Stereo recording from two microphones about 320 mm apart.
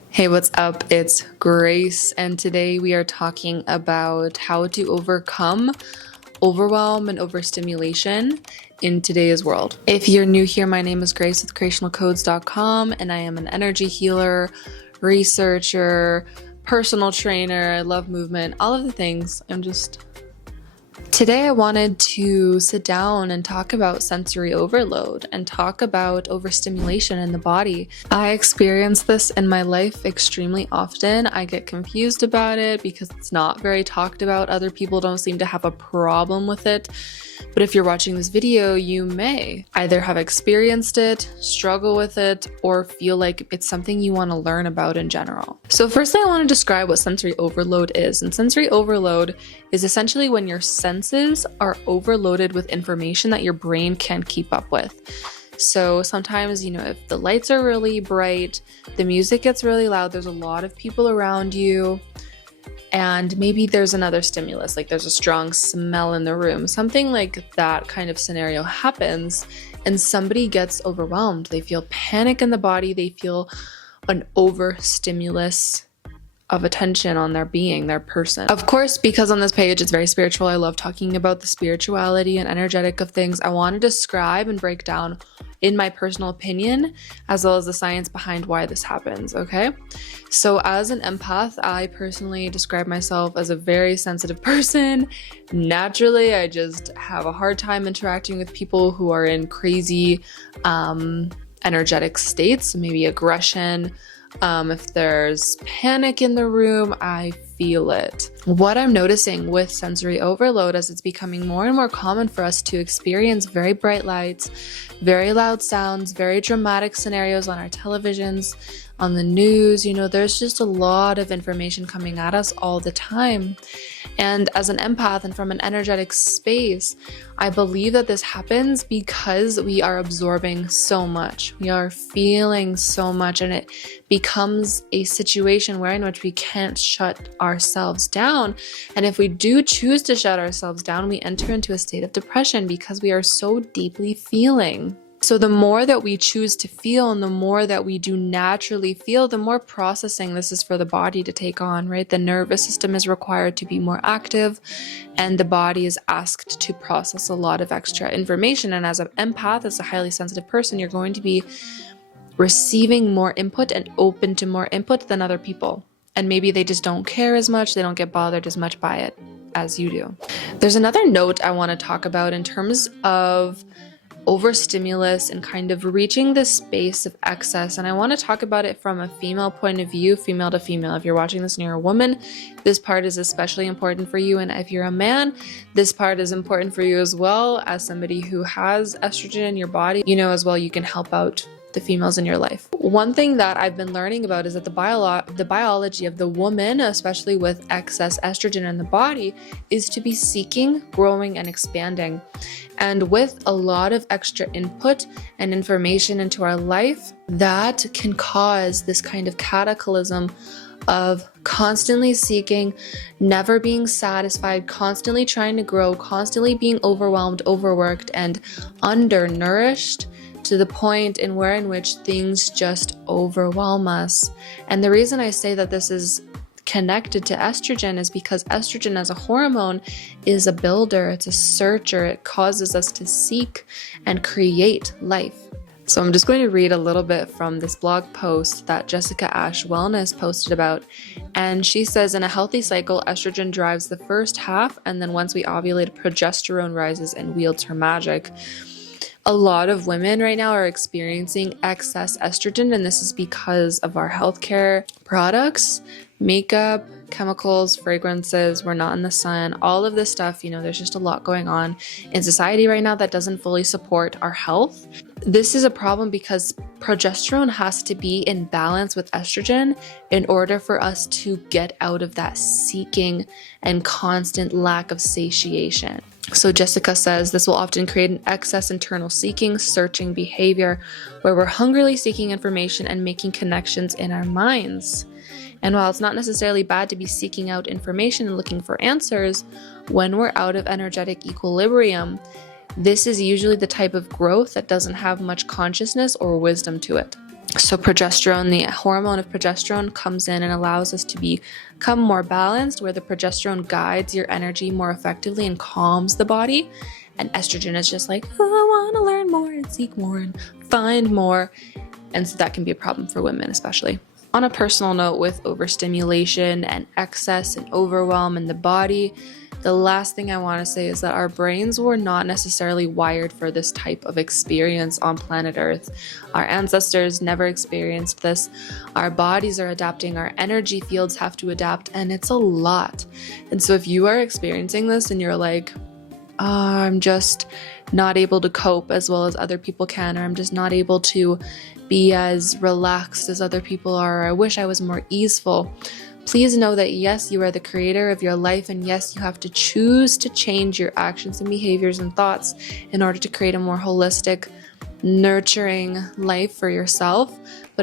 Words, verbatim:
Hey, what's up? It's Grace, and today we are talking about how to overcome overwhelm and overstimulation in today's world. If you're new here, my name is Grace with creational codes dot com, and I am an energy healer, researcher, personal trainer. I love movement, all of the things. I'm just... Today I wanted to sit down and talk about sensory overload and talk about overstimulation in the body. I experience this in my life extremely often. I get confused about it because it's not very talked about. Other people don't seem to have a problem with it. But if you're watching this video, you may either have experienced it, struggle with it, or feel like it's something you want to learn about in general. So firstly, I want to describe what sensory overload is. And sensory overload is essentially when your senses are overloaded with information that your brain can't keep up with. So sometimes, you know, if the lights are really bright, the music gets really loud, there's a lot of people around you, and maybe there's another stimulus, like there's a strong smell in the room, something like that kind of scenario happens, and somebody gets overwhelmed. They feel panic in the body, they feel an overstimulus of attention on their being, their person. Of course, because on this page it's very spiritual, I love talking about the spirituality and energetic of things. I want to describe and break down, in my personal opinion, as well as the science behind why this happens, okay? So as an empath, I personally describe myself as a very sensitive person. Naturally, I just have a hard time interacting with people who are in crazy um, energetic states, maybe aggression. Um, if there's panic in the room, I feel it. What I'm noticing with sensory overload as it's becoming more and more common for us to experience very bright lights, very loud sounds, very dramatic scenarios on our televisions, on the news, you know, there's just a lot of information coming at us all the time. And as an empath and from an energetic space, I believe that this happens because we are absorbing so much. We are feeling so much, and it becomes a situation where in which we can't shut ourselves down. And if we do choose to shut ourselves down, we enter into a state of depression because we are so deeply feeling. So the more that we choose to feel and the more that we do naturally feel, the more processing this is for the body to take on, right? The nervous system is required to be more active, and the body is asked to process a lot of extra information. And as an empath, as a highly sensitive person, you're going to be receiving more input and open to more input than other people. And maybe they just don't care as much, they don't get bothered as much by it as you do. There's another note I want to talk about in terms of overstimulus and kind of reaching this space of excess, and I want to talk about it from a female point of view, female to female. If you're watching this and you're a woman, this part is especially important for you, and if you're a man, this part is important for you as well. As somebody who has estrogen in your body, you know as well, you can help out the females in your life. One thing that I've been learning about is that the bio the biology of the woman, especially with excess estrogen in the body, is to be seeking, growing, and expanding. And with a lot of extra input and information into our life, that can cause this kind of cataclysm of constantly seeking, never being satisfied, constantly trying to grow, constantly being overwhelmed, overworked, and undernourished, to the point in where in which things just overwhelm us. And the reason I say that this is connected to estrogen is because estrogen as a hormone is a builder, it's a searcher, it causes us to seek and create life. So I'm just going to read a little bit from this blog post that Jessica Ash Wellness posted about. And she says, in a healthy cycle, estrogen drives the first half, and then once we ovulate, progesterone rises and wields her magic. A lot of women right now are experiencing excess estrogen, and this is because of our healthcare products, makeup, chemicals, fragrances, we're not in the sun, all of this stuff. You know, there's just a lot going on in society right now that doesn't fully support our health. This is a problem because progesterone has to be in balance with estrogen in order for us to get out of that seeking and constant lack of satiation. So Jessica says this will often create an excess internal seeking, searching behavior where we're hungrily seeking information and making connections in our minds. And while it's not necessarily bad to be seeking out information and looking for answers, when we're out of energetic equilibrium, this is usually the type of growth that doesn't have much consciousness or wisdom to it. So progesterone, the hormone of progesterone, comes in and allows us to become more balanced, where the progesterone guides your energy more effectively and calms the body. And estrogen is just like, oh, I want to learn more and seek more and find more. And so that can be a problem for women especially. On a personal note, with overstimulation and excess and overwhelm in the body, the last thing I want to say is that our brains were not necessarily wired for this type of experience on planet Earth. Our ancestors never experienced this. Our bodies are adapting, our energy fields have to adapt, and it's a lot. And so if you are experiencing this and you're like, oh, I'm just not able to cope as well as other people can, or I'm just not able to be as relaxed as other people are, or I wish I was more easeful, please know that yes, you are the creator of your life, and yes, you have to choose to change your actions and behaviors and thoughts in order to create a more holistic, nurturing life for yourself. But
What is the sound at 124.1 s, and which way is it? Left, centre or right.
Speech, centre.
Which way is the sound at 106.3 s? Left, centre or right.
Centre.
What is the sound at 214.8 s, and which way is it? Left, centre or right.
Speech, centre.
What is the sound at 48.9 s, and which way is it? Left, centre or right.
Speech, centre.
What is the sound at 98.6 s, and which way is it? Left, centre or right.
Speech, left.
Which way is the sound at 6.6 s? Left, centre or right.
Centre.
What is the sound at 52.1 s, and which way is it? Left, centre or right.
Speech, centre.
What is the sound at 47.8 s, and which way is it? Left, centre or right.
Speech, centre.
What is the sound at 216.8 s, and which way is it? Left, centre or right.
Speech, centre.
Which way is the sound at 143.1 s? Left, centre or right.
Centre.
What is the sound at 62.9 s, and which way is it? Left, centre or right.
Speech, centre.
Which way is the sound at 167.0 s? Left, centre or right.
Centre.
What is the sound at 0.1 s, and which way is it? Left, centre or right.
Speech, centre.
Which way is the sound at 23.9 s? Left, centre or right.
Centre.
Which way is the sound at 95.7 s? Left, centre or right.
Centre.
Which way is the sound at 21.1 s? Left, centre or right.
Centre.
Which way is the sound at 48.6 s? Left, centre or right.
Centre.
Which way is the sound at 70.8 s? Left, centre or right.
Centre.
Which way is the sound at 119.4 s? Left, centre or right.
Centre.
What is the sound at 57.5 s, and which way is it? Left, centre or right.
Speech, centre.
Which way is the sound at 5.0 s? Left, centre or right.
Centre.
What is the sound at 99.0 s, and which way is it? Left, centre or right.
Speech, centre.